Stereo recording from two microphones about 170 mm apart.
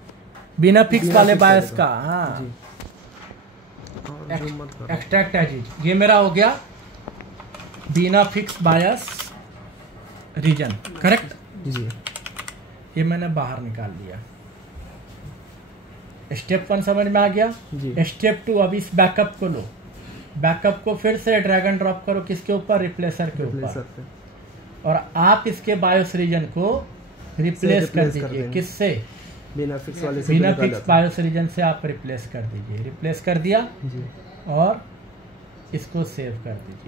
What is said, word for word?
बिना फिक्स वाले बायस का। हाँ एक्सट्रैक्ट एज, ये मेरा हो गया बिना फिक्स बायस रीजन, करेक्ट जी। ये मैंने बाहर निकाल दिया। स्टेप वन समझ में आ गया जी। स्टेप टू, अब इस बैकअप को लो, बैकअप को फिर से ड्रैग एंड ड्रॉप करो किसके ऊपर, रिप्लेसर के ऊपर, और आप इसके बायोस रीजन को रिप्लेस कर दीजिए किससे, बिना फिक्स वाले से, बिना फिक्स बायोस रीजन से आप रिप्लेस कर दीजिए। रिप्लेस कर दिया जी, और इसको सेव कर दीजिए।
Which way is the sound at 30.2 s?
65° right (ahead or behind).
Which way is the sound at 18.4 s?
55° right (ahead or behind).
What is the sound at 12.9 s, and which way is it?
Speech, 65° right (ahead or behind).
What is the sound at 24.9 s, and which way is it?
Speech, 60° right (ahead or behind).